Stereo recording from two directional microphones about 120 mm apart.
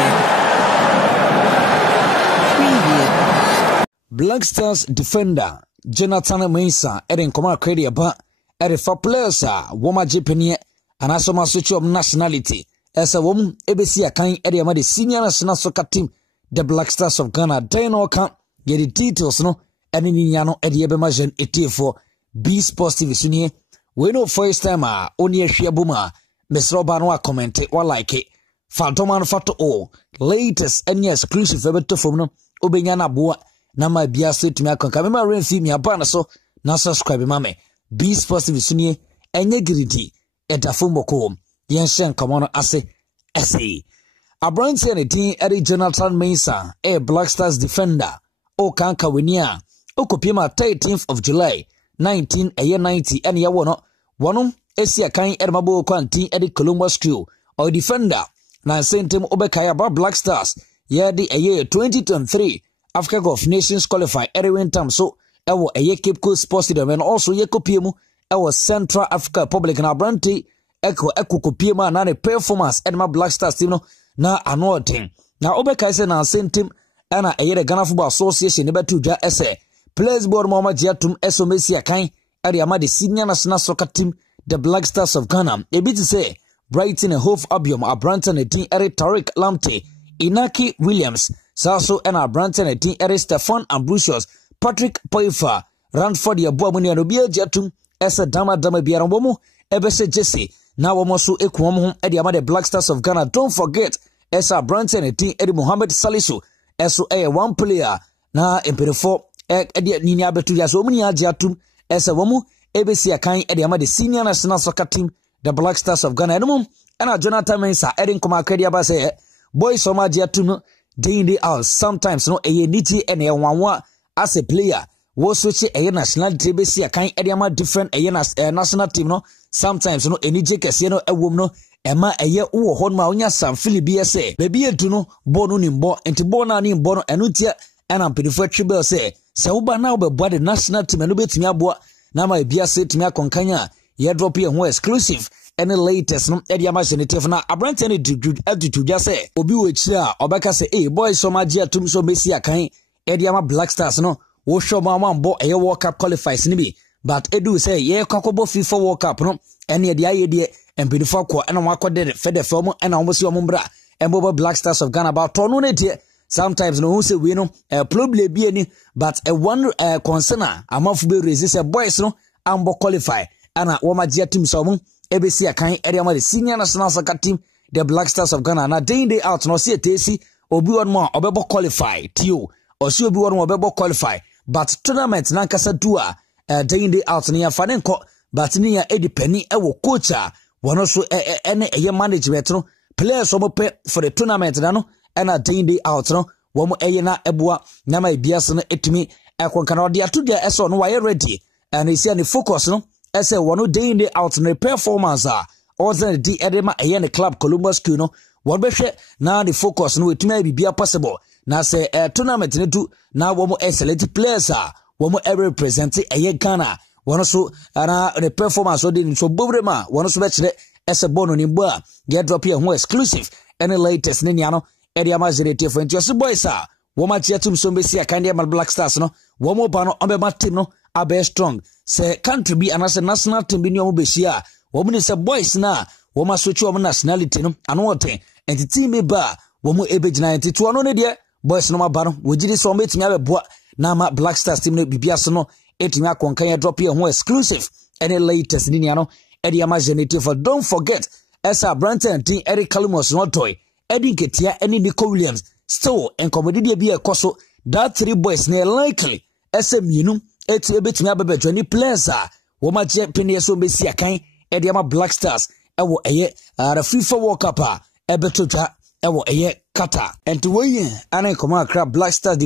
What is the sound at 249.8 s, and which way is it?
Speech, 35° left (ahead or behind).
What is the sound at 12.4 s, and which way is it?
Speech, 30° left (ahead or behind).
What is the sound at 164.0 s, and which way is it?
Speech, 30° left (ahead or behind).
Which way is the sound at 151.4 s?
40° left (ahead or behind).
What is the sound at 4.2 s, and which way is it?
Speech, 60° left (ahead or behind).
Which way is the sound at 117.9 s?
30° left (ahead or behind).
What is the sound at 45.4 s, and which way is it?
Speech, 30° left (ahead or behind).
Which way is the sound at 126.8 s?
45° left (ahead or behind).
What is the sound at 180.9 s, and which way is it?
Speech, 40° left (ahead or behind).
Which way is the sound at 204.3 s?
30° left (ahead or behind).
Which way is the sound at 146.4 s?
40° left (ahead or behind).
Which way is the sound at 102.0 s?
35° left (ahead or behind).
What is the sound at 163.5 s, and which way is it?
Speech, 45° left (ahead or behind).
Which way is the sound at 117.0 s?
30° left (ahead or behind).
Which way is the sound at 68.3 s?
35° left (ahead or behind).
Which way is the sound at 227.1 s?
35° left (ahead or behind).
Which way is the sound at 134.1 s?
45° left (ahead or behind).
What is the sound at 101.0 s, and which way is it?
Speech, 25° left (ahead or behind).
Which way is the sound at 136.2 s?
35° left (ahead or behind).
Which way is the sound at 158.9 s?
35° left (ahead or behind).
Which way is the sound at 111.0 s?
35° left (ahead or behind).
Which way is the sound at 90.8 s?
35° left (ahead or behind).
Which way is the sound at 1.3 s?
Centre (ahead or behind).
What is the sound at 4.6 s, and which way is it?
Speech, 40° left (ahead or behind).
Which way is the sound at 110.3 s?
25° left (ahead or behind).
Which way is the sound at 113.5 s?
30° left (ahead or behind).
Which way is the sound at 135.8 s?
35° left (ahead or behind).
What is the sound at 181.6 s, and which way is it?
Speech, 50° left (ahead or behind).